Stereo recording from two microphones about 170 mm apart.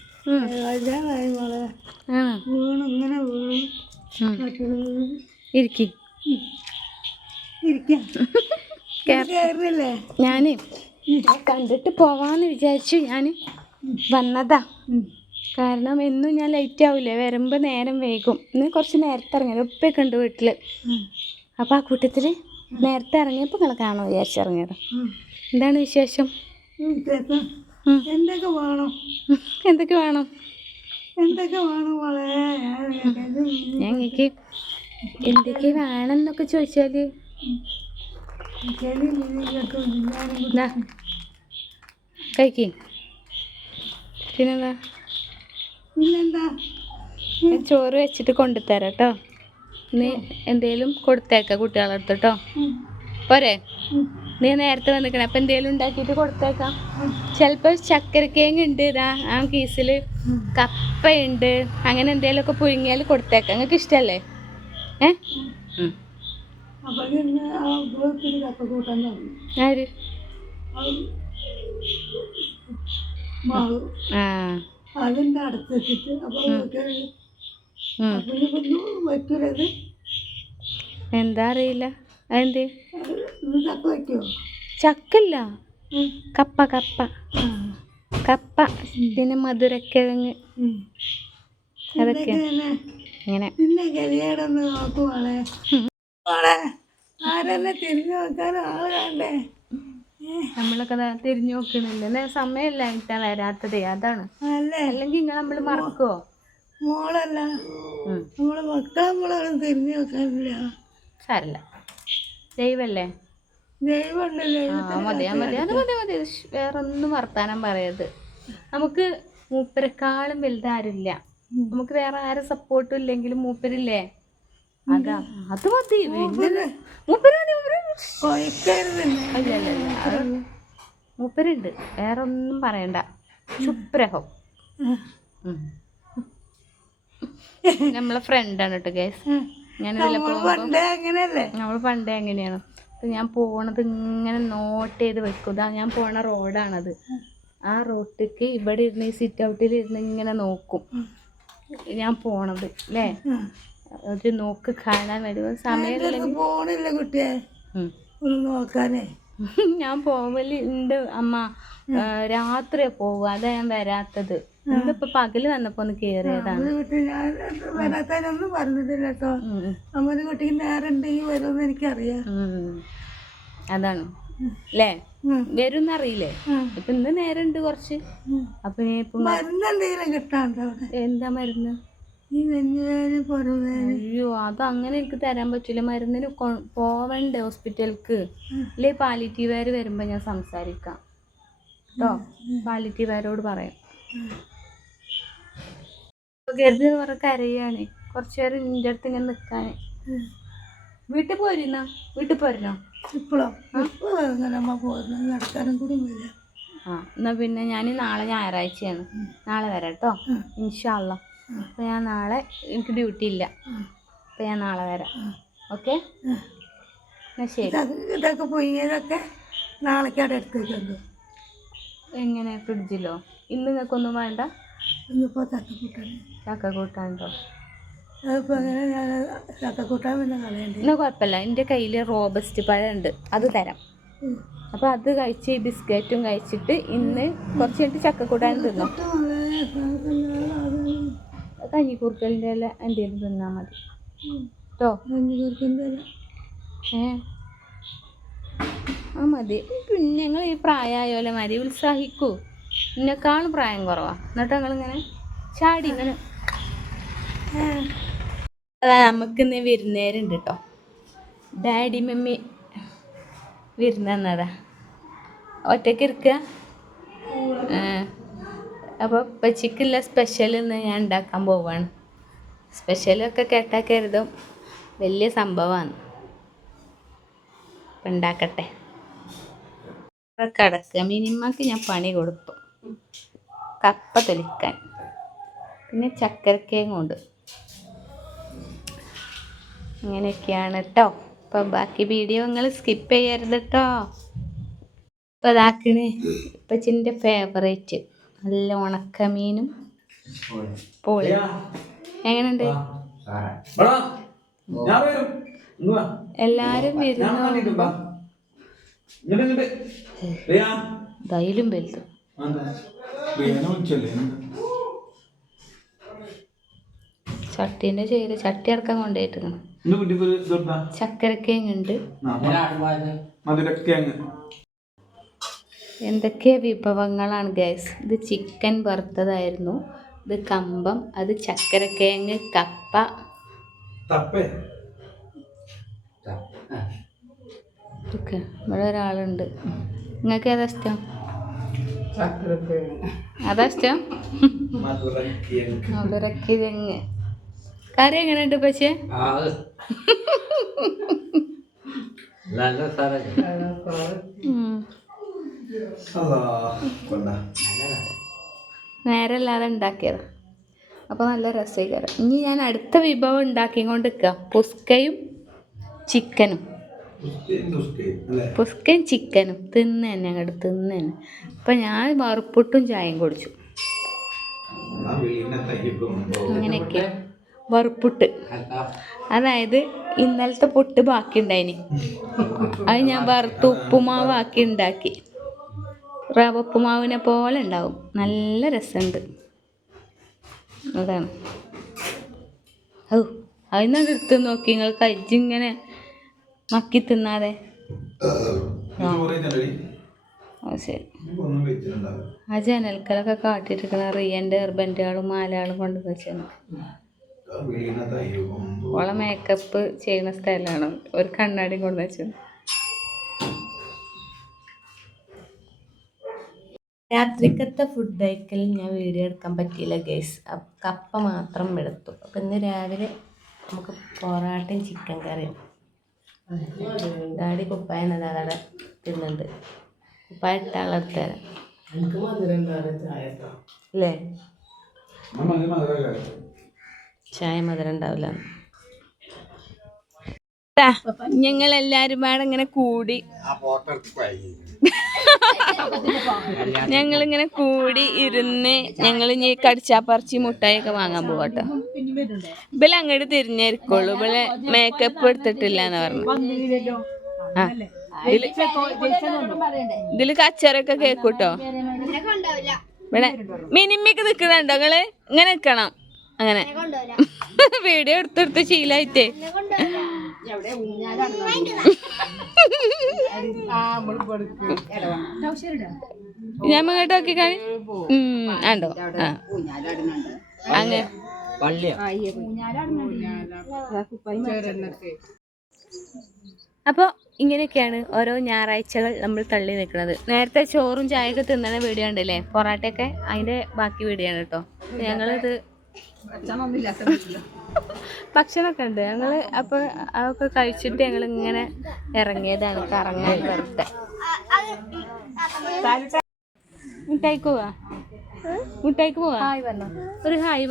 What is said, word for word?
ഞാന് കണ്ടിട്ട് പോവാന്ന് വിചാരിച്ചു. ഞാൻ വന്നതാ. കാരണം എന്നും ഞാൻ ലേറ്റ് ആവില്ലേ, വരുമ്പോൾ നേരം വൈകും. ഇന്ന് കുറച്ച് നേരത്തെ ഇറങ്ങിയത്, ഉപ്പയൊക്കെ ഉണ്ട് വീട്ടിൽ. അപ്പോൾ ആ കൂട്ടത്തിൽ നേരത്തെ ഇറങ്ങിയപ്പോൾ നിങ്ങൾ കാണാൻ വിചാരിച്ചിറങ്ങിയത്. എന്താണ് വിശേഷം? എന്തൊക്കെ വേണം എന്തൊക്കെ വേണം എന്തൊക്കെ വേണം ഞങ്ങൾക്ക് എന്തൊക്കെ വേണം എന്നൊക്കെ ചോദിച്ചാൽ കഴിക്കേ. പിന്നെന്താ പിന്നെന്താ ചോറ് വെച്ചിട്ട് കൊണ്ടുതരാം കേട്ടോ. നീ എന്തേലും കൊടുത്തേക്ക കുട്ടികളെ അടുത്ത് കേട്ടോ. പോരെ? നീ നേരത്തെ വന്നിക്കണം. അപ്പം എന്തേലും ഉണ്ടാക്കിയിട്ട് കൊടുത്തേക്കാം. ചിലപ്പോൾ ചക്കരക്കേങ്ങ് ഉണ്ട്, ഇതാ ആ കീസിൽ കപ്പയുണ്ട്, അങ്ങനെ എന്തേലുമൊക്കെ പുഴുങ്ങിയാൽ കൊടുത്തേക്കാം. നിങ്ങൾക്ക് ഇഷ്ടമല്ലേ? ഏ ആര്? ആ അതിൻ്റെ അടുത്തിട്ട് എന്താ അറിയില്ല. അതെന്ത് ചക്കല്ല, കപ്പ കപ്പ കപ്പ പിന്നെ മധുരക്കിഴങ്ങ് അതൊക്കെ ഇങ്ങനെ. നമ്മളൊക്കെ തിരിഞ്ഞു നോക്കണില്ല. സമയമല്ല ഇട്ടാ വരാത്തത്, അതാണ്. അല്ലെങ്കിൽ നിങ്ങൾ നമ്മൾ മറക്കുവോ? മോളല്ല നമ്മളെ മക്കളെ നമ്മളവിടെ തിരിഞ്ഞു നോക്കാനില്ല. സാരല്ല, ദൈവല്ലേ. മതിയാ മതിയാ മതി മതി. വേറൊന്നും വർത്താനം പറയത്. നമുക്ക് മൂപ്പരെക്കാളും വലുതാരില്ല. നമുക്ക് വേറെ ആരും സപ്പോർട്ടും ഇല്ലെങ്കിലും മൂപ്പരില്ലേ, അതാ അത് മതി. മൂപ്പരുണ്ട്, വേറെ ഒന്നും പറയണ്ട. ശുപ്രഹം നമ്മളെ ഫ്രണ്ടാണ് കേട്ടോ ഗൈസ്. ഞാനിതിലെ പോകുമ്പോൾ നമ്മൾ പണ്ടേ അങ്ങനെയാണ്. അപ്പം ഞാൻ പോണത് ഇങ്ങനെ നോട്ട് ചെയ്ത് വെക്കും. ഇതാ ഞാൻ പോണ റോഡാണത്. ആ റോട്ടിക്ക് ഇവിടെ ഇരുന്ന് ഈ സിറ്റ് ഔട്ടിൽ ഇരുന്ന് ഇങ്ങനെ നോക്കും ഞാൻ പോണത് അല്ലേ. ഒരു നോക്ക് കാണാൻ വരുമ്പോൾ സമയമില്ലെങ്കിൽ പോണില്ല കുട്ടിയെ നോക്കാനേ. ഞാൻ പോവല് ഉണ്ട് അമ്മ, രാത്രിയാ പോവുക, അതാ ഞാൻ വരാത്തത്. ഇന്നിപ്പോ പകല് വന്നപ്പോ ഒന്ന് കേറിയതാണ്. വരാത്തതിനൊന്നും പറഞ്ഞിട്ടില്ല കേട്ടോ. അമ്മയുടെ കുട്ടിക്ക് നേരം ഉണ്ടെങ്കിൽ വരുമെന്ന് എനിക്കറിയാം. അതാണ് അല്ലേ, വരുന്നറിയില്ലേ. ഇപ്പൊ ഇന്ന് നേരം ഉണ്ട് കുറച്ച്. അപ്പൊ മരുന്ന് എന്തെങ്കിലും കിട്ടാണ്ടോ? എന്താ മരുന്ന്? അയ്യോ അതങ്ങനെ എനിക്ക് തരാൻ പറ്റൂല. മരുന്നിന് പോവണ്ടേ ഹോസ്പിറ്റലിക്ക്. അല്ലേ പാലിറ്റീവുകാര് വരുമ്പോ ഞാൻ സംസാരിക്കാം കേട്ടോ. പാലിറ്റീവുകാരോട് പറയാം. കരുതി പറഞ്ഞ കരയാണ്. കുറച്ചു നേരം നിന്റെ അടുത്ത് ഇങ്ങനെ നിൽക്കാന്. വീട്ടിൽ പോരുന്ന വീട്ടിൽ പോരണോ ഇപ്പോഴോ? നടക്കാനും കൂടി വരില്ല. ആ എന്നാ പിന്നെ ഞാൻ നാളെ ഞായറാഴ്ചയാണ്, നാളെ വരാം കേട്ടോ ഇൻഷാ അള്ളാ. അപ്പം ഞാൻ നാളെ എനിക്ക് ഡ്യൂട്ടി ഇല്ല, അപ്പം ഞാൻ നാളെ വരാം. ഓക്കെ എന്നാ ശരി. ഇതൊക്കെ പൊയ്യതൊക്കെ നാളേക്ക് അവിടെ എടുത്തേക്കുണ്ടോ? എങ്ങനെ ഫ്രിഡ്ജിലോ? ഇന്ന് നിങ്ങൾക്കൊന്നും വേണ്ട? ഇന്നിപ്പോൾ ചക്കക്കൂട്ടാണ്. ചക്കക്കൂട്ടാണ്ടോ? അതിപ്പോൾ അങ്ങനെ ഞാൻ ചക്കക്കൂട്ടാൻ പിന്നെ കളയണ്ട. എന്നാൽ കുഴപ്പമില്ല, എൻ്റെ കയ്യിൽ റോബസ്റ്റ് പഴം ഉണ്ട്, അത് തരാം. അപ്പോൾ അത് കഴിച്ച് ബിസ്ക്കറ്റും കഴിച്ചിട്ട് ഇന്ന് കുറച്ച് കഴിഞ്ഞിട്ട് ചക്കക്കൂട്ടാൻ തിന്നോ. കഞ്ഞിക്കൂർക്കലിൻ്റെ ഇല എന്തെങ്കിലും തിന്നാൽ മതി കേട്ടോ. കഞ്ഞിക്കൂർക്കലിൻ്റെ ഇല ഏ ആ മതി. പിന്നെ ഞങ്ങൾ ഈ പ്രായമായോലെ മതി ഉത്സാഹിക്കൂ. എന്നെക്കാളും പ്രായം കുറവാ, എന്നിട്ട് ഞങ്ങളിങ്ങനെ ചാടി ഇങ്ങനെ. നമുക്കിന്ന് വിരുന്നേരുണ്ട് കേട്ടോ. ഡാഡി മമ്മി വിരുന്ന് തന്നതാ. ഒറ്റയ്ക്ക് ഇരിക്കുക. അപ്പോൾ ഉപ്പച്ചിക്കുള്ള സ്പെഷ്യൽ ഇന്ന് ഞാൻ ഉണ്ടാക്കാൻ പോവാണ്. സ്പെഷ്യലൊക്കെ കേട്ടാൽ കരുതും വലിയ സംഭവമാണ്. അപ്പം ഉണ്ടാക്കട്ടെ. കിടക്കുക. മിനിമക്ക് ഞാൻ പണി കൊടുത്തു. കപ്പ തൊലിക്കാൻ, പിന്നെ ചക്കരക്കയും കൊണ്ട് അങ്ങനെയൊക്കെയാണ് കേട്ടോ. അപ്പം ബാക്കി വീഡിയോ നിങ്ങൾ സ്കിപ്പ് ചെയ്യരുത് കേട്ടോ. ഇപ്പം അതാക്കണേ ഇപ്പച്ചിൻ്റെ ഫേവറേറ്റ് നല്ല ഉണക്കമീനും പോളി. എങ്ങനെയുണ്ട്? എല്ലാരും വരുന്നു. ദൈലും വലുത് ചട്ടീൻ്റെ ചേര് ചട്ടി അടക്കം കൊണ്ടുപോയിട്ടാണ്. ചക്കരക്കേങ്ങുണ്ട്. എന്തൊക്കെ വിഭവങ്ങളാണ് ഗൈസ്. ഇത് ചിക്കൻ വറുത്തതായിരുന്നു, ഇത് കമ്പം, അത് ചക്കരക്കേങ്ങ്, കപ്പ, ഓക്കെ. ഇവിടെ ഒരാളുണ്ട്. നിങ്ങൾക്ക് ഏതാ ഇഷ്ടം? അതാ ഇഷ്ടം? മധുരക്കിഴങ്ങ് കറി എങ്ങനെയുണ്ട് പക്ഷേ? നേരല്ലാതെ ഉണ്ടാക്കിയത്. അപ്പോൾ നല്ല രസകരം. ഇനി ഞാൻ അടുത്ത വിഭവം ഉണ്ടാക്കിക്കൊണ്ട് നിൽക്കാം. പുസ്കയും ചിക്കനും. പുസ്കയും ചിക്കനും തിന്ന് തന്നെ അങ്ങോട്ട് തിന്ന് തന്നെ. അപ്പം ഞാൻ വറുപ്പിട്ടും ചായയും കുടിച്ചു. അങ്ങനെയൊക്കെ വറുപ്പിട്ട്, അതായത് ഇന്നലത്തെ പുട്ട് ബാക്കി ഉണ്ടായിനി, അത് ഞാൻ വറുത്ത് ഉപ്പുമാവ് ആക്കി ഉണ്ടാക്കി. റവ ഉപ്പുമാവിനെ പോലെ ഉണ്ടാവും, നല്ല രസമുണ്ട്. അതാണ്. ഓ അതിനാണ് എടുത്ത് നോക്കി നിങ്ങൾ കജ്ജിങ്ങനെ മക്കി തിന്നാതെ. ശരി. ആ ജനൽക്കലൊക്കെ കാട്ടിട്ടിരിക്കണ റിയൻ്റെ ഹെർബൻഡുകളും മാലകളും കൊണ്ട് വെച്ചാണ്. ഓളെ മേക്കപ്പ് ചെയ്യുന്ന സ്ഥലമാണ്. ഒരു കണ്ണാടി കൊണ്ട് വെച്ചു. രാത്രിക്കത്തെ ഫുഡ് കഴിക്കൽ ഞാൻ വീഡിയോ എടുക്കാൻ പറ്റിയില്ല ഗൈസ്. കപ്പ മാത്രം എടുത്തു. അപ്പം ഇന്ന് രാവിലെ നമുക്ക് പൊറാട്ടയും ചിക്കൻ കറിയും. ഡാഡി കുപ്പായനത് അതവിടെ തിന്നുണ്ട്. കുപ്പായ ഇട്ട ആളെടുത്ത് തരാം അല്ലേ? ചായ മധുരം ഉണ്ടാവില്ല. ഞങ്ങളെല്ലാരും പാടെ ഇങ്ങനെ കൂടി ഞങ്ങളിങ്ങനെ കൂടി ഇരുന്ന് ഞങ്ങൾ ഇനി കടിച്ചാപ്പറിച്ചി മുട്ടായൊക്കെ വാങ്ങാൻ പോവാട്ടോ. ഇവലെ അങ്ങോട്ട് തിരിഞ്ഞിരിക്കുള്ളൂ. ഇവളെ മേക്കപ്പ് എടുത്തിട്ടില്ല എന്ന് പറഞ്ഞു. ആ ഇതില് ഇതില് കച്ചറൊക്കെ കേക്കൂട്ടോ. ഇവിടെ മിനിമിക്ക് നിക്കണുണ്ടോ നിങ്ങള്? ഇങ്ങനെ നിക്കണം. അങ്ങനെ വീഡിയോ എടുത്തെടുത്ത് ശീലായിട്ടേ. ഞാൻ ഇങ്ങോട്ട് നോക്കി കാണി ആണ്ടോ? ആ അങ്ങനെ അപ്പോൾ ഇങ്ങനെയൊക്കെയാണ് ഓരോ ഞായറാഴ്ചകൾ നമ്മൾ തള്ളി നിൽക്കുന്നത്. നേരത്തെ ചോറും ചായയൊക്കെ തിന്നണ വീഡിയോ ഉണ്ടല്ലേ, പൊറാട്ടയൊക്കെ, അതിൻ്റെ ബാക്കി വീഡിയോ ആണ് കേട്ടോ. ഞങ്ങളിത് ഭക്ഷണമൊക്കെ ഉണ്ട്. ഞങ്ങൾ അപ്പോൾ അതൊക്കെ കഴിച്ചിട്ട് ഞങ്ങൾ ഇങ്ങനെ ഇറങ്ങിയതാണ് കറങ്ങാൻ വെറുതെ. മുട്ടായിക്ക് പോവാ? മുട്ടായിക്ക് പോവാ? ഒരു ഹായ്.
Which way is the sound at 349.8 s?
5° right (ahead or behind).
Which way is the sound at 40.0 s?
10° right (ahead or behind).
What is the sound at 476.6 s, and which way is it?
A woman's voice, centre (ahead or behind).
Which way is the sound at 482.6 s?
55° left (ahead or behind).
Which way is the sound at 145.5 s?
30° left (ahead or behind).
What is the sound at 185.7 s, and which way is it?
Speech, 5° left (ahead or behind).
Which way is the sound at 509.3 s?
20° right (ahead or behind).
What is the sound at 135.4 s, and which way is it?
A woman's voice, 10° left (ahead or behind).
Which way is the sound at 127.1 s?
10° left (ahead or behind).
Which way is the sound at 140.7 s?
15° right (ahead or behind).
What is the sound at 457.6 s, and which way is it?
A woman's voice, 5° left (ahead or behind).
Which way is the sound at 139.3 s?
15° right (ahead or behind).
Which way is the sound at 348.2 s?
10° right (ahead or behind).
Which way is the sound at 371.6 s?
10° right (ahead or behind).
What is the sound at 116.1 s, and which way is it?
A woman's voice, 5° left (ahead or behind).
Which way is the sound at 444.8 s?
5° right (ahead or behind).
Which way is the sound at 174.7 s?
10° left (ahead or behind).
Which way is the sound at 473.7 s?
10° right (ahead or behind).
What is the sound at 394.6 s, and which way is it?
A woman's voice, 5° right (ahead or behind).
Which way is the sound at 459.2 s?
25° left (ahead or behind).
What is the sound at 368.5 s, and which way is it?
A woman's voice, 10° right (ahead or behind).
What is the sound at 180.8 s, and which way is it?
A woman's voice, 10° left (ahead or behind).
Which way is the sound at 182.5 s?
10° right (ahead or behind).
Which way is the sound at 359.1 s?
5° right (ahead or behind).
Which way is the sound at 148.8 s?
40° left (ahead or behind).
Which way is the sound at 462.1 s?
60° right (ahead or behind).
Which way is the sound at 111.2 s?
5° left (ahead or behind).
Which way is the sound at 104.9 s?
15° left (ahead or behind).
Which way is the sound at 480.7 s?
Centre (ahead or behind).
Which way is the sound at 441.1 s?
5° left (ahead or behind).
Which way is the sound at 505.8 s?
10° left (ahead or behind).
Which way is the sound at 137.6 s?
15° right (ahead or behind).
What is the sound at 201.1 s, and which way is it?
Speech, 20° left (ahead or behind).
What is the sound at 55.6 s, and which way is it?
A woman's voice, 20° right (ahead or behind).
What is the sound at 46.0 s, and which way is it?
Speech, 5° right (ahead or behind).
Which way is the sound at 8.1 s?
10° left (ahead or behind).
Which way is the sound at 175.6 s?
10° left (ahead or behind).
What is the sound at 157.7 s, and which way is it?
Speech, 10° left (ahead or behind).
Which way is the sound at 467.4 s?
Centre (ahead or behind).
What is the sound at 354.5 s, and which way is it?
A woman's voice, 10° right (ahead or behind).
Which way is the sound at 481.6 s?
45° right (ahead or behind).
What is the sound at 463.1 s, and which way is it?
Speech, 5° left (ahead or behind).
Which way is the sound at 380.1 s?
15° right (ahead or behind).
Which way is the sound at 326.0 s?
Centre (ahead or behind).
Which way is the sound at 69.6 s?
10° right (ahead or behind).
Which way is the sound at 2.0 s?
Centre (ahead or behind).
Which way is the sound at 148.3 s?
25° left (ahead or behind).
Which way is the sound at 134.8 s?
10° right (ahead or behind).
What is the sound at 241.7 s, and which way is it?
A woman's voice, 10° left (ahead or behind).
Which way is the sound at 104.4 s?
Centre (ahead or behind).